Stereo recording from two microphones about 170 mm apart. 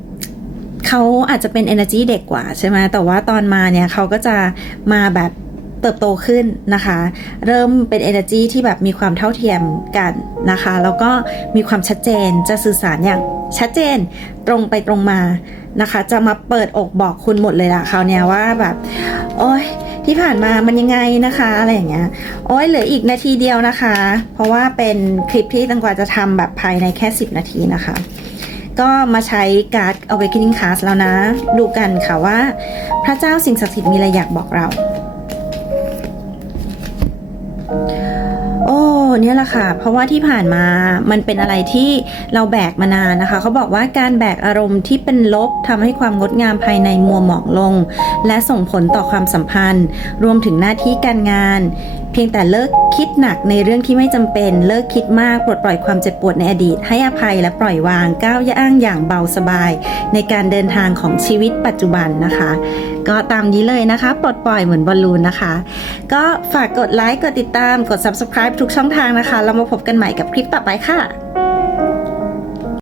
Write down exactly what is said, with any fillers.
เขาอาจจะเป็น energy เด็กกว่าใช่ไหมแต่ว่าตอนมาเนี่ยเขาก็จะมาแบบเติบโตขึ้นนะคะเริ่มเป็น energy ที่แบบมีความเท่าเทียมกันนะคะแล้วก็มีความชัดเจนจะสื่อสารอย่างชัดเจนตรงไปตรงมานะคะจะมาเปิดอกบอกคุณหมดเลยล่ะคราวนี้ว่าแบบโอ๊ยที่ผ่านมามันยังไงนะคะอะไรอย่างเงี้ยโอ๊ยเหลืออีกนาทีเดียวนะคะเพราะว่าเป็นคลิปที่ตังกว่าจะทำแบบภายในแค่สิบนาทีนะคะก็มาใช้การ์ด Awakening Card แล้วนะดูกันค่ะว่าพระเจ้าสิ่งศักดิ์สิทธิ์มีอะไรอยากบอกเราโอ้เนี่ยแหละค่ะเพราะว่าที่ผ่านมามันเป็นอะไรที่เราแบกมานานนะคะเขาบอกว่าการแบกอารมณ์ที่เป็นลบทำให้ความงดงามภายในมัวหมองลงและส่งผลต่อความสัมพันธ์รวมถึงหน้าที่การงานเพียงแต่เลิกคิดหนักในเรื่องที่ไม่จำเป็นเลิกคิดมากปลดปล่อยความเจ็บปวดในอดีตให้อภัยและปล่อยวางก้าวย่างอย่างเบาสบายในการเดินทางของชีวิตปัจจุบันนะคะก็ตามนี้เลยนะคะปลดปล่อยเหมือนบอลลูนนะคะก็ฝากกดไลค์กดติดตามกด ซับสไครบ์ ทุกช่องทางนะคะเรามาพบกันใหม่กับคลิปต่อไปค่ะ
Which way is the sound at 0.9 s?
15° left (ahead or behind).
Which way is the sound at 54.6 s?
15° left (ahead or behind).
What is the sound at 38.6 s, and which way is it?
A woman's voice, 15° left (ahead or behind).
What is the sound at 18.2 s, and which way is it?
A woman's voice, 15° left (ahead or behind).